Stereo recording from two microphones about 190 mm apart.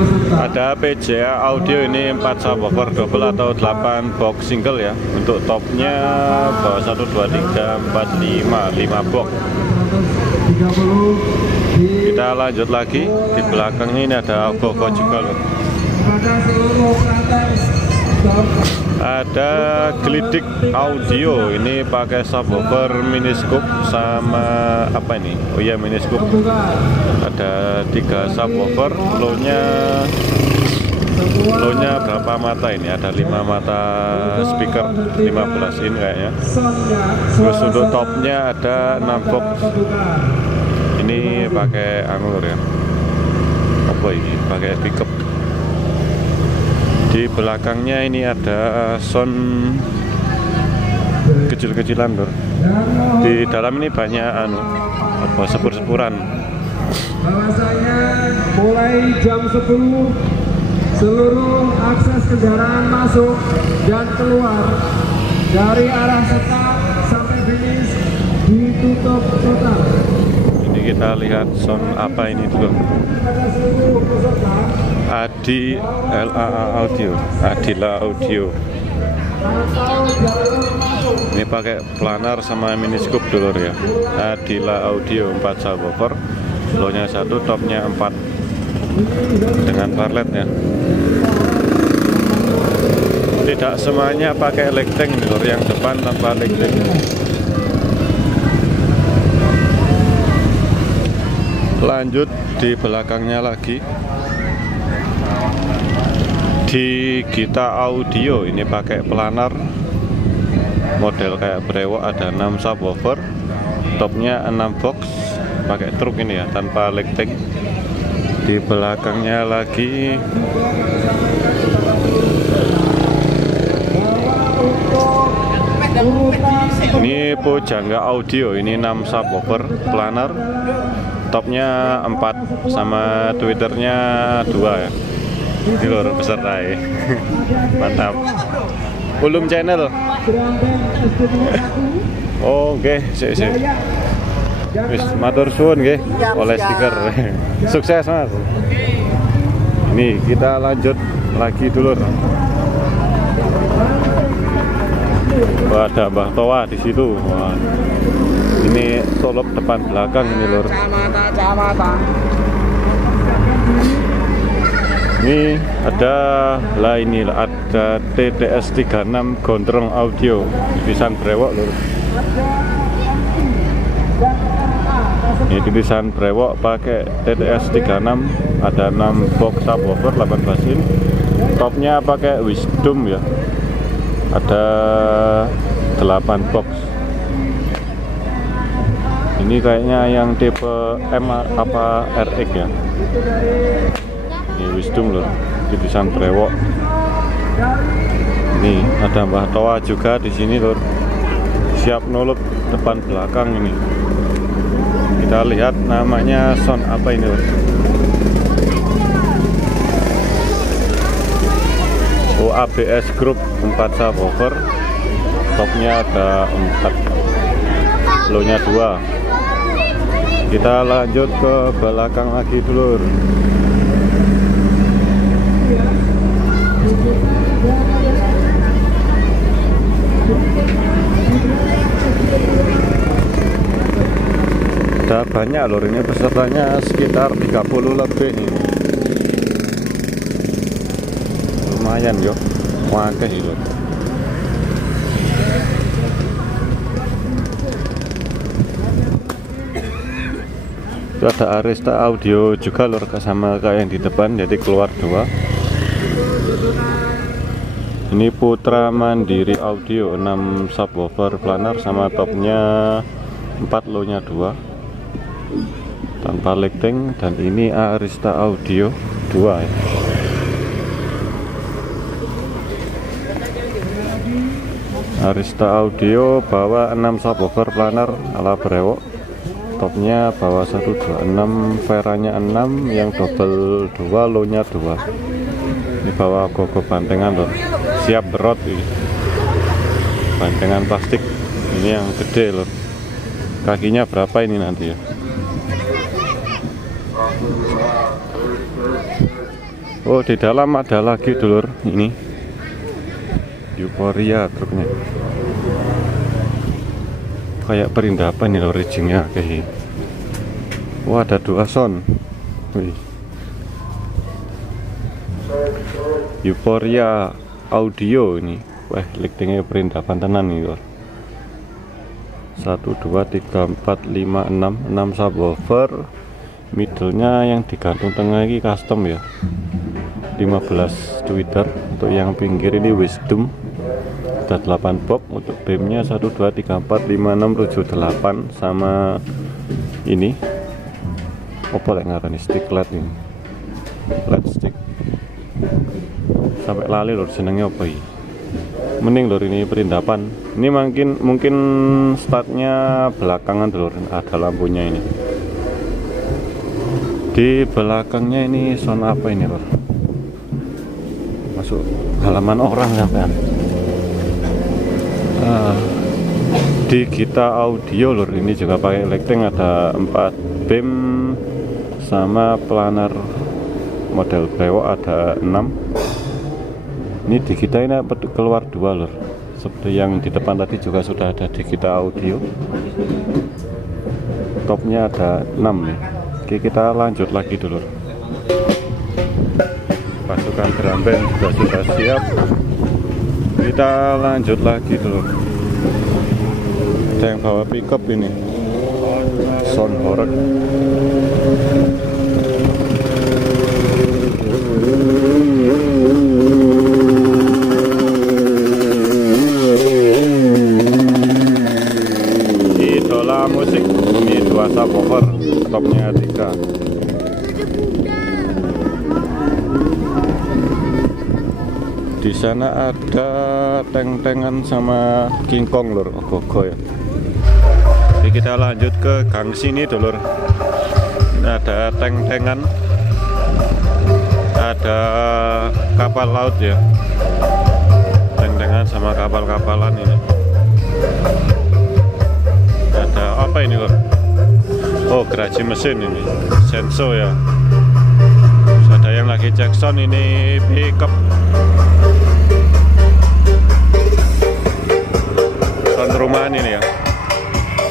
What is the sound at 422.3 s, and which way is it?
Speech, 30° right (ahead or behind).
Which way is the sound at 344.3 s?
15° right (ahead or behind).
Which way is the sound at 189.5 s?
5° left (ahead or behind).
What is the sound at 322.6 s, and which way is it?
Speech, 10° right (ahead or behind).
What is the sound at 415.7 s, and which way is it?
Speech, 5° right (ahead or behind).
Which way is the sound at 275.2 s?
10° right (ahead or behind).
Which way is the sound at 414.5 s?
10° right (ahead or behind).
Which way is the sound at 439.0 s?
10° right (ahead or behind).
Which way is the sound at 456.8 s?
60° left (ahead or behind).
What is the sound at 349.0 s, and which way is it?
Speech, 5° right (ahead or behind).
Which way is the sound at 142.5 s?
10° left (ahead or behind).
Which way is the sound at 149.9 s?
5° right (ahead or behind).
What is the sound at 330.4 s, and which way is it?
Speech, 10° right (ahead or behind).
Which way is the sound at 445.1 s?
Centre (ahead or behind).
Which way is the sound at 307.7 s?
5° right (ahead or behind).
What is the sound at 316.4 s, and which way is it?
Speech, 5° right (ahead or behind).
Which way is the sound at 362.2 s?
10° right (ahead or behind).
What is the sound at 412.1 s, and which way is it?
Vehicle, 45° right (ahead or behind).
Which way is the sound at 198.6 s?
Centre (ahead or behind).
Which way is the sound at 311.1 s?
10° right (ahead or behind).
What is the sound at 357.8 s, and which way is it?
Speech, 20° right (ahead or behind).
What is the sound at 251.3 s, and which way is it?
Speech, 10° right (ahead or behind).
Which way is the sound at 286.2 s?
10° right (ahead or behind).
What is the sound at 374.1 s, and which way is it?
Speech, 10° right (ahead or behind).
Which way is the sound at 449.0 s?
5° right (ahead or behind).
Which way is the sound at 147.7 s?
Centre (ahead or behind).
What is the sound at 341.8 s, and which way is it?
Speech, 15° right (ahead or behind).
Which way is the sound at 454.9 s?
45° left (ahead or behind).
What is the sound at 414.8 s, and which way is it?
Speech, 25° right (ahead or behind).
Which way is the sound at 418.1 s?
70° right (ahead or behind).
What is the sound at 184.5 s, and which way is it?
Speech, centre (ahead or behind).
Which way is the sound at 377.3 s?
15° right (ahead or behind).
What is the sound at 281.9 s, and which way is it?
Speech, 20° right (ahead or behind).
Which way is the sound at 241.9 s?
20° right (ahead or behind).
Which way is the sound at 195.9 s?
Centre (ahead or behind).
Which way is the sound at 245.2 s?
55° right (ahead or behind).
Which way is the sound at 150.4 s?
20° right (ahead or behind).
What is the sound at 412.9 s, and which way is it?
Speech, 5° right (ahead or behind).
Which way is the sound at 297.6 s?
60° right (ahead or behind).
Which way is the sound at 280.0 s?
15° right (ahead or behind).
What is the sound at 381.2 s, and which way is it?
Speech, 30° right (ahead or behind).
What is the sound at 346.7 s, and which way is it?
Speech, 10° right (ahead or behind).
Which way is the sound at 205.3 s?
Centre (ahead or behind).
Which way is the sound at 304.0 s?
15° right (ahead or behind).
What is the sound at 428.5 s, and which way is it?
A man's voice, 15° right (ahead or behind).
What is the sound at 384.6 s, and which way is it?
Speech, 10° right (ahead or behind).